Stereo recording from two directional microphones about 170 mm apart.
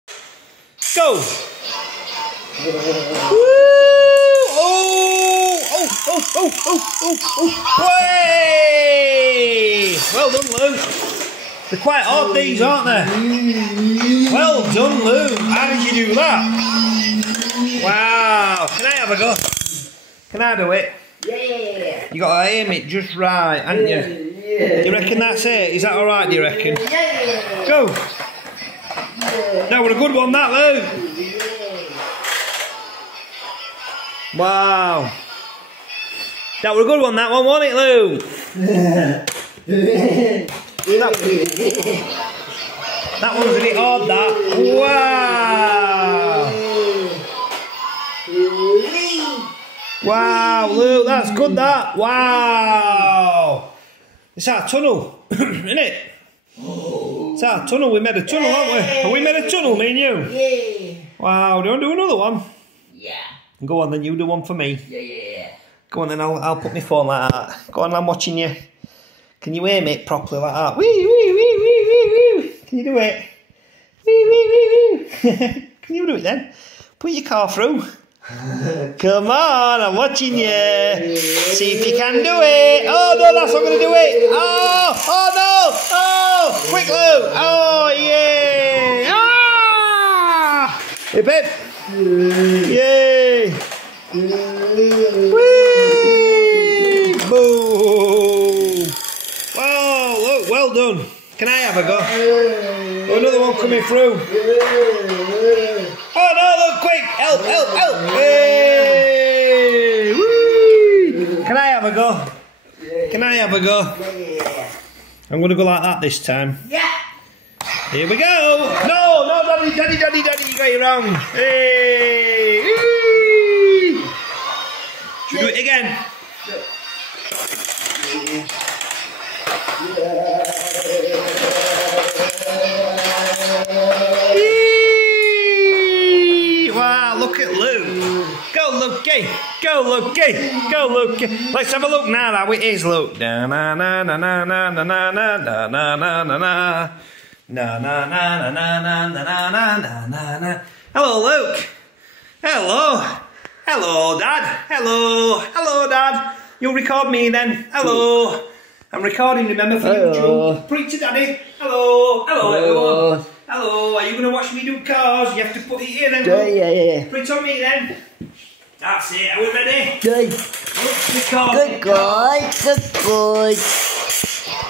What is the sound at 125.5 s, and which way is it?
A man's voice, 40° right (ahead or behind).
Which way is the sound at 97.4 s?
45° right (ahead or behind).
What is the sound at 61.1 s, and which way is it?
Speech, 50° right (ahead or behind).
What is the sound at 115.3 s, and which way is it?
Speech, 40° left (ahead or behind).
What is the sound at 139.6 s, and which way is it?
A man's voice, 10° right (ahead or behind).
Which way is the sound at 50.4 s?
5° right (ahead or behind).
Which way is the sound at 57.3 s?
45° right (ahead or behind).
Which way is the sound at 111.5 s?
35° right (ahead or behind).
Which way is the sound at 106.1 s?
45° right (ahead or behind).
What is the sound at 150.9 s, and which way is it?
Speech, 5° right (ahead or behind).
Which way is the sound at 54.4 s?
50° right (ahead or behind).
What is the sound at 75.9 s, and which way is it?
Speech, 10° left (ahead or behind).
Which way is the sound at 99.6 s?
45° right (ahead or behind).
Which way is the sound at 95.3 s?
15° right (ahead or behind).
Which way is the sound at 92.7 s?
30° right (ahead or behind).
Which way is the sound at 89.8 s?
35° right (ahead or behind).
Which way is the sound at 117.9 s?
40° left (ahead or behind).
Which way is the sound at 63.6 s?
50° right (ahead or behind).